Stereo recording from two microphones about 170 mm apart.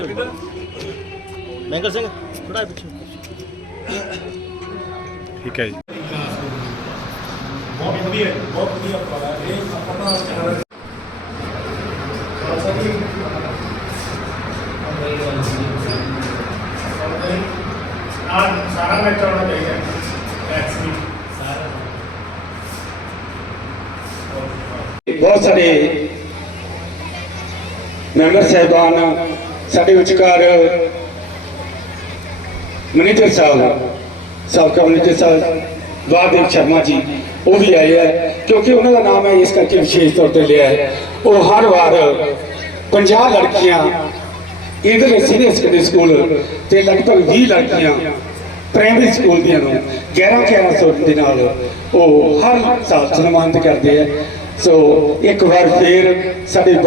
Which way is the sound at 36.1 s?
70° left (ahead or behind).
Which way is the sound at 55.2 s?
80° left.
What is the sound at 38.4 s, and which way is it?
A man's voice, 70° left (ahead or behind).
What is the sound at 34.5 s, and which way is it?
A man's voice, 90° left.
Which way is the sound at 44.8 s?
65° left (ahead or behind).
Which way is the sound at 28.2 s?
75° left (ahead or behind).